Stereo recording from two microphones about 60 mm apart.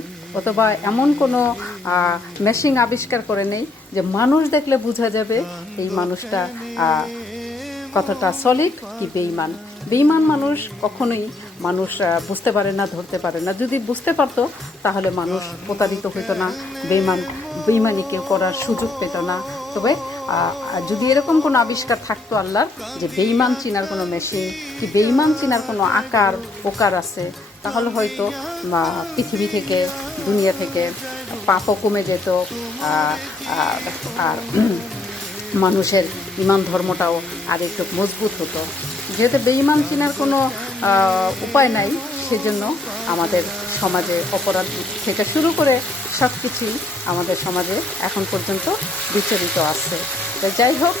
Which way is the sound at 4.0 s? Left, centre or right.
Left.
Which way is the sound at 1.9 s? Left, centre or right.
Left.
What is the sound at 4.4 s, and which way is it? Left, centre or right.
Speech, left.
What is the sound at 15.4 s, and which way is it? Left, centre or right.
Speech, left.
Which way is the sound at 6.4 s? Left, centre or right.
Centre.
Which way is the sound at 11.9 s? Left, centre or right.
Left.